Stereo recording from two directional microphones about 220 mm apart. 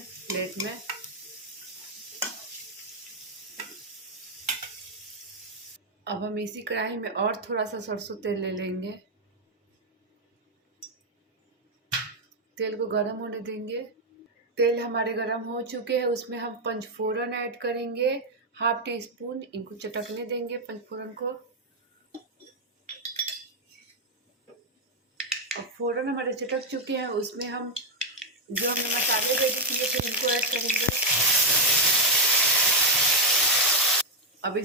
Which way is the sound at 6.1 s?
50° right (ahead or behind).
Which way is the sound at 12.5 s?
50° right (ahead or behind).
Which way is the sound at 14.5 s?
50° right (ahead or behind).